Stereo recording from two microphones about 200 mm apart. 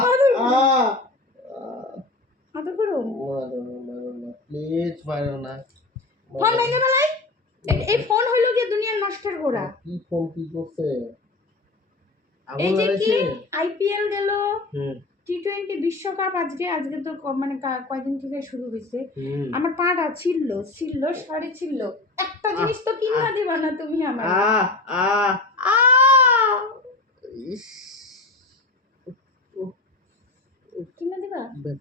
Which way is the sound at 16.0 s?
15° right (ahead or behind).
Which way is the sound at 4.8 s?
Centre (ahead or behind).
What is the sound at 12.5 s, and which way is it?
A child's voice, 15° right (ahead or behind).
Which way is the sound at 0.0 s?
15° right (ahead or behind).